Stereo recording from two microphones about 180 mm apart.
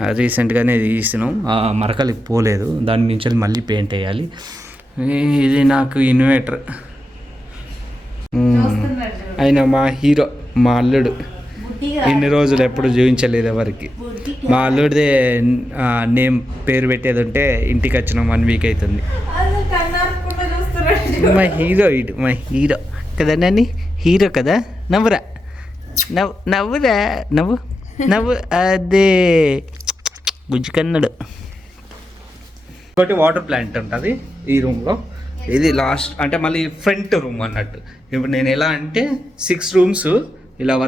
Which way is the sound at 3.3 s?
20° right (ahead or behind).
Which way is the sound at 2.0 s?
20° right (ahead or behind).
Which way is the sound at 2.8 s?
30° right (ahead or behind).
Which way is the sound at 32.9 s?
10° right (ahead or behind).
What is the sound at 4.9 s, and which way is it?
A man's voice, 5° right (ahead or behind).